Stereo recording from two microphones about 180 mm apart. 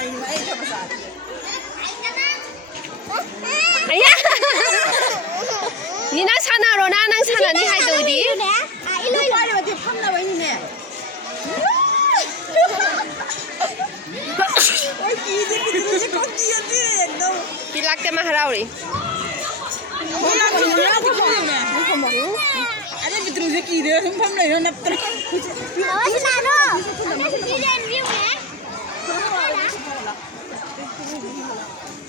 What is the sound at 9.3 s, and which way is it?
Children playing, 70° left (ahead or behind).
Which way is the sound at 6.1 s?
5° right (ahead or behind).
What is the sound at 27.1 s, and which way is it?
A child's voice, 35° left (ahead or behind).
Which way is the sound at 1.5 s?
75° right (ahead or behind).